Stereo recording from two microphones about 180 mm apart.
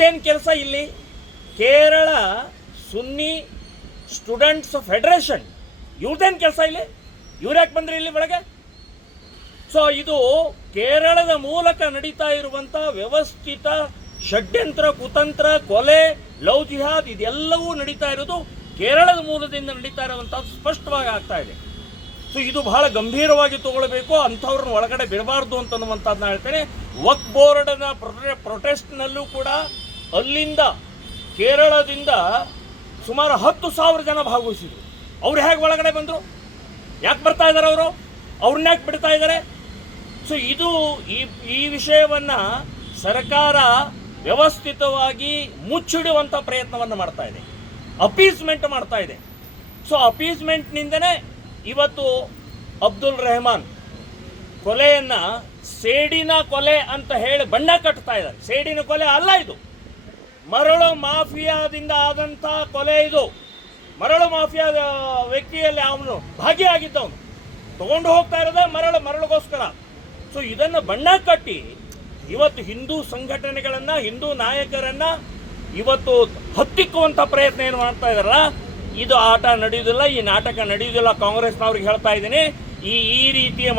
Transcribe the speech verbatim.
ಏನು ಕೆಲಸ ಇಲ್ಲಿ? ಕೇರಳ ಸುನ್ನಿ ಸ್ಟೂಡೆಂಟ್ಸ್ ಫೆಡರೇಷನ್ ಇವ್ರದ್ದೇನು ಕೆಲಸ ಇಲ್ಲಿ? ಇವ್ರು ಯಾಕೆ ಬಂದ್ರಿ ಇಲ್ಲಿ ಒಳಗೆ? ಸೊ ಇದು ಕೇರಳದ ಮೂಲಕ ನಡೀತಾ ಇರುವಂಥ ವ್ಯವಸ್ಥಿತ ಷಡ್ಯಂತ್ರ, ಕುತಂತ್ರ, ಕೊಲೆ, ಲವ್ ಜಿಹಾದ್ ಇದೆಲ್ಲವೂ ನಡೀತಾ ಇರೋದು ಕೇರಳದ ಮೂಲದಿಂದ ನಡೀತಾ ಇರುವಂಥದ್ದು ಸ್ಪಷ್ಟವಾಗಿ ಆಗ್ತಾ ಇದೆ. ಸೊ ಇದು ಬಹಳ ಗಂಭೀರವಾಗಿ ತಗೊಳ್ಬೇಕು, ಅಂಥವ್ರನ್ನ ಒಳಗಡೆ ಬಿಡಬಾರ್ದು ಅಂತನ್ನುವಂಥದ್ದನ್ನ ಹೇಳ್ತೇನೆ. ವಕ್ಫ್ ಬೋರ್ಡ್ನ ಪ್ರೊಟೆ ಪ್ರೊಟೆಸ್ಟ್ನಲ್ಲೂ ಕೂಡ ಅಲ್ಲಿಂದ ಕೇರಳದಿಂದ ಸುಮಾರು ಹತ್ತು ಸಾವಿರ ಜನ ಭಾಗವಹಿಸಿದ್ರು. ಅವ್ರು ಹೇಗೆ ಒಳಗಡೆ ಬಂದರು? ಯಾಕೆ ಬರ್ತಾ ಇದ್ದಾರೆ ಅವರು? ಅವ್ರನ್ನ ಯಾಕೆ ಬಿಡ್ತಾ ಇದ್ದಾರೆ? ಸೊ ಇದು ಈ ಈ ವಿಷಯವನ್ನು ಸರ್ಕಾರ ವ್ಯವಸ್ಥಿತವಾಗಿ ಮುಚ್ಚಿಡುವಂಥ ಪ್ರಯತ್ನವನ್ನು ಮಾಡ್ತಾ ಇದೆ, ಅಪೀಸ್ಮೆಂಟ್ ಮಾಡ್ತಾ ಇದೆ. ಸೊ ಅಪೀಸ್ಮೆಂಟ್ನಿಂದನೇ ಇವತ್ತು ಅಬ್ದುಲ್ ರೆಹಮಾನ್ ಕೊಲೆಯನ್ನು ಸೇಡಿನ ಕೊಲೆ ಅಂತ ಹೇಳಿ ಬಣ್ಣ ಕಟ್ತಾ ಇದ್ದಾರೆ. ಸೇಡಿನ ಕೊಲೆ ಅಲ್ಲ ಇದು, ಮರಳು ಮಾಫಿಯಾದಿಂದ ಆದಂಥ ಕೊಲೆ ಇದು. ಮರಳು ಮಾಫಿಯಾ ವ್ಯಕ್ತಿಯಲ್ಲಿ ಅವನು ಭಾಗಿಯಾಗಿದ್ದವನು ತಗೊಂಡು ಹೋಗ್ತಾ ಇರೋದೇ ಮರಳು ಮರಳಿಗೋಸ್ಕರ. ಸೊ ಇದನ್ನು ಬಣ್ಣ ಕಟ್ಟಿ ಇವತ್ತು ಹಿಂದೂ ಸಂಘಟನೆಗಳನ್ನು, ಹಿಂದೂ ನಾಯಕರನ್ನು ಇವತ್ತು ಹತ್ತಿಕ್ಕುವಂಥ ಪ್ರಯತ್ನ ಏನು ಮಾಡ್ತಾ ಇದ್ದಾರಲ್ಲ, ಇದು ಆಟ ನಡೆಯುವುದಿಲ್ಲ, ಈ ನಾಟಕ ನಡೆಯುವುದಿಲ್ಲ. ಕಾಂಗ್ರೆಸ್ನವ್ರಿಗೆ ಹೇಳ್ತಾ ಇದ್ದೀನಿ, ಈ ಈ ರೀತಿಯ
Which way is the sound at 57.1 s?
5° left (ahead or behind).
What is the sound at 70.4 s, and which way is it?
Speech, 40° left (ahead or behind).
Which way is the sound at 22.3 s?
15° left (ahead or behind).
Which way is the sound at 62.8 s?
45° left (ahead or behind).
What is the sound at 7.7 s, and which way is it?
Speech, 10° left (ahead or behind).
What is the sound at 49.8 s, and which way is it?
Speech, 10° left (ahead or behind).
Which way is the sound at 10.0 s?
15° left (ahead or behind).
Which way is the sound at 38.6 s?
35° left (ahead or behind).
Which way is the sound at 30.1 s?
15° left (ahead or behind).